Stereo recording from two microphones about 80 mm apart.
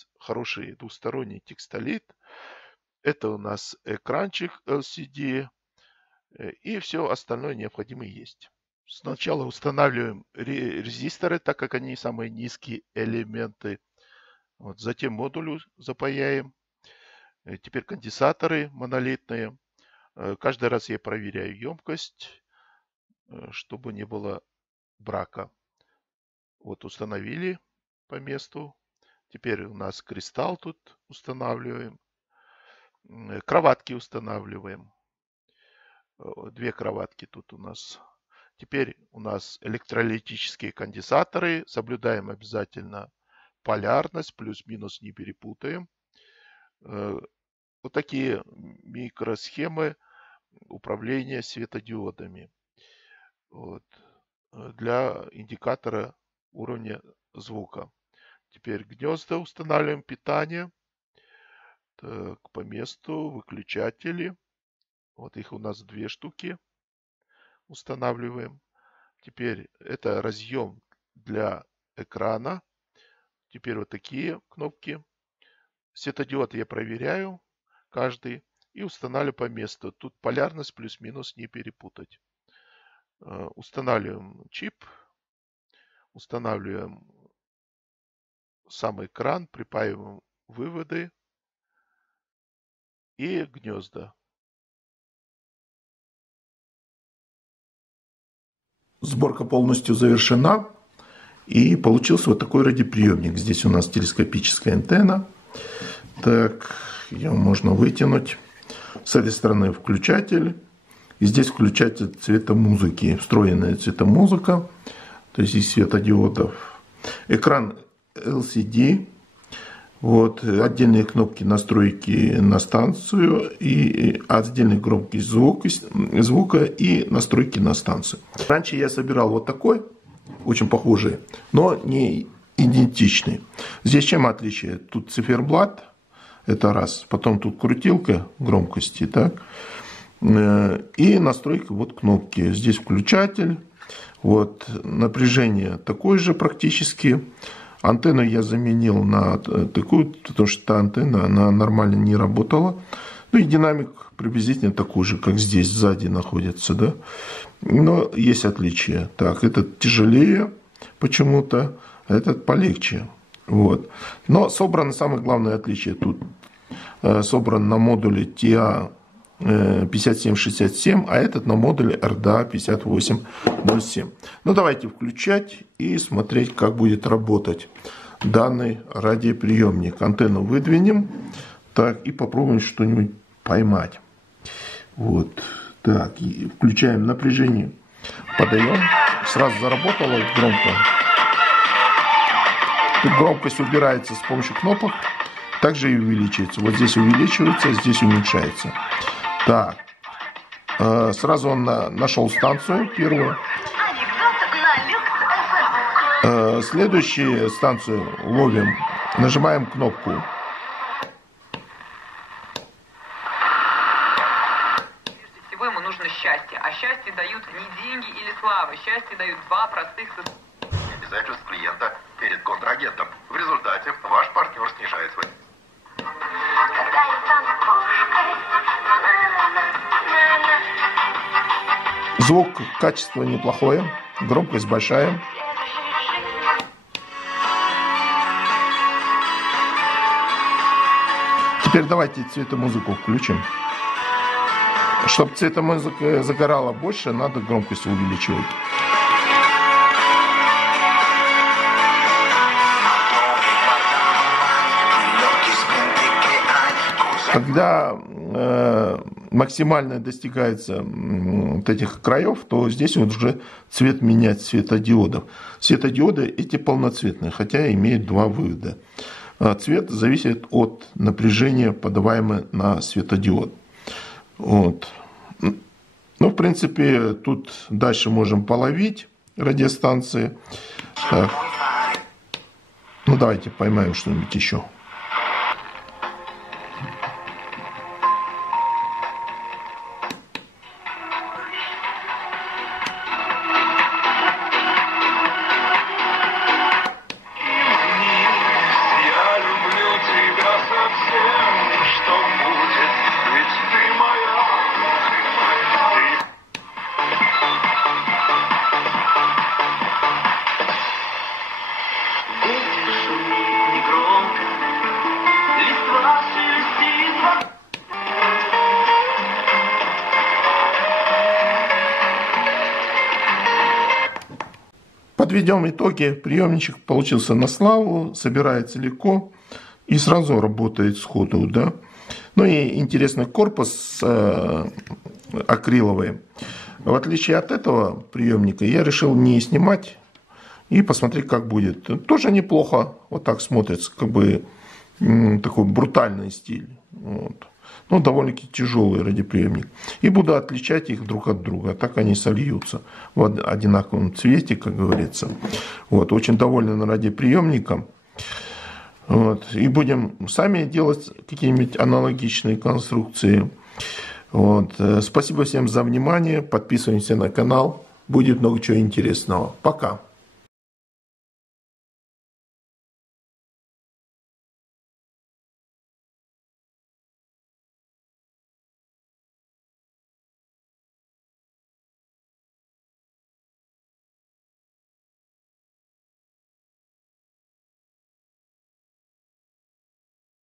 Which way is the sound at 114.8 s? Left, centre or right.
Centre.